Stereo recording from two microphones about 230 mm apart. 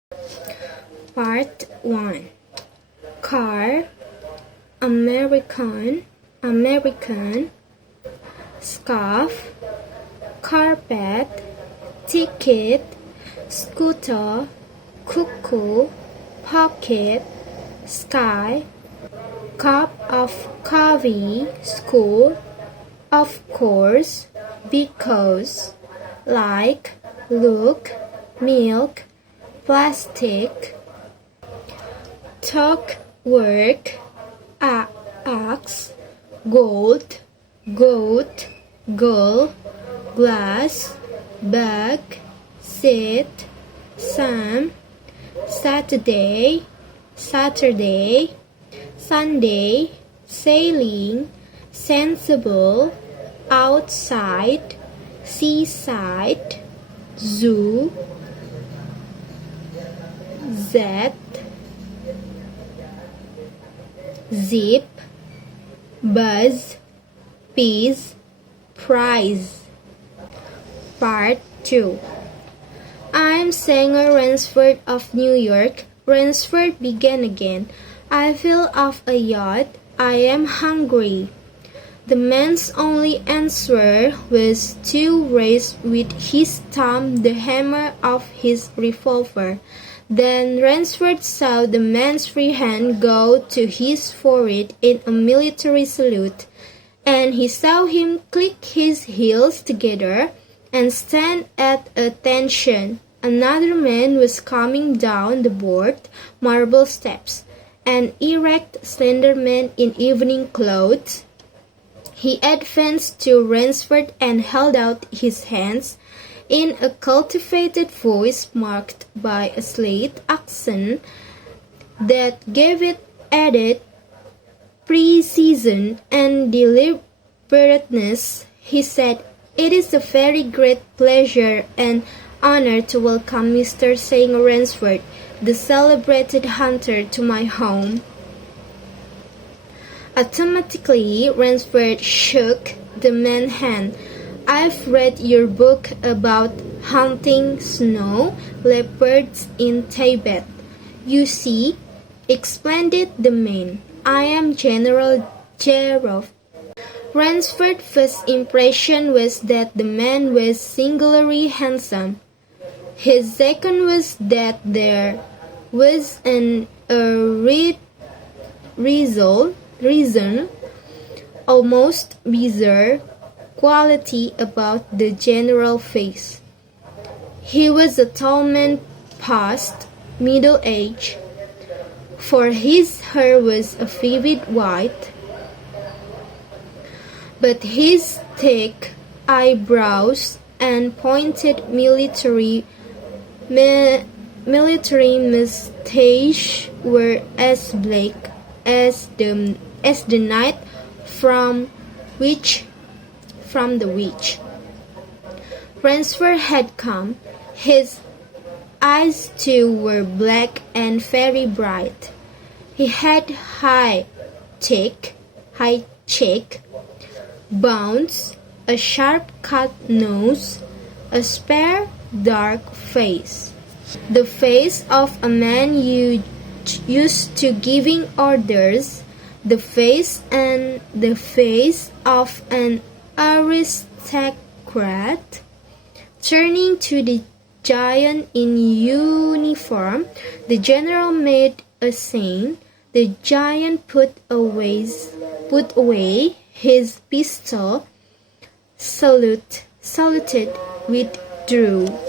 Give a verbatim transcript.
Part one. Car, American, American. Scarf, carpet, ticket, scooter, cuckoo, pocket, sky, cup of coffee, school, of course, because, like, look, milk, plastic, talk, work, axe, gold, goat, girl, glass, bag, sit, Sam, Saturday, Saturday, Sunday, sailing, sensible, outside, seaside, zoo, Z, zip, buzz, peas, prize. Part two. I'm Sanger Ransford of New York. Ransford began again. I fell off a yacht. I am hungry. The man's only answer was to raise with his thumb the hammer of his revolver. Then Ransford saw the man's free hand go to his forehead in a military salute, and he saw him click his heels together and stand at attention. Another man was coming down the board marble steps, an erect, slender man in evening clothes. He advanced to Ransford and held out his hands. In a cultivated voice marked by a slight accent that gave it added precision and deliberateness, he said, "It is a very great pleasure and honor to welcome Mister Sanger Ransford, the celebrated hunter, to my home." Automatically, Ransford shook the man's hand. "I've read your book about hunting snow leopards in Tibet. You see," explained the man, "I am General Jerov." Ransford's first impression was that the man was singularly handsome. His second was that there was an a re- result, reason, almost bizarre, quality about the general face. He was a tall man past middle age, for his hair was a vivid white, but his thick eyebrows and pointed military mi- military mustache were as black as the as the night from which from the witch Ransford had come. His eyes too were black and very bright. He had high cheek, high cheek bones, a sharp-cut nose, a spare, dark face, the face of a man you used to giving orders, the face and the face of an aristocrat. Turning to the giant in uniform, the general made a sign. The giant put away, put away his pistol, salute, saluted, withdrew.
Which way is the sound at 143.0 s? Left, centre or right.
Centre.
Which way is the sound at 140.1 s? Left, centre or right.
Left.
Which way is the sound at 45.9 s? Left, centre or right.
Left.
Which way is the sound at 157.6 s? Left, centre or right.
Left.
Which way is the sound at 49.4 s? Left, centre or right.
Left.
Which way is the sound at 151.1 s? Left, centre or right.
Left.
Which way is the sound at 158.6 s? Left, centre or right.
Left.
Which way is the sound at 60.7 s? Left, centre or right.
Left.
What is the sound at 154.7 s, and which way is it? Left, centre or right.
A woman's voice, centre.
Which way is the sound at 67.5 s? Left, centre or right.
Left.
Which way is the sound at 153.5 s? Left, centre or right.
Centre.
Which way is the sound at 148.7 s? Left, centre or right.
Centre.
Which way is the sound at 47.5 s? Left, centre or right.
Left.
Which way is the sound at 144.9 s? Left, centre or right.
Centre.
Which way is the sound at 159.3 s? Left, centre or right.
Left.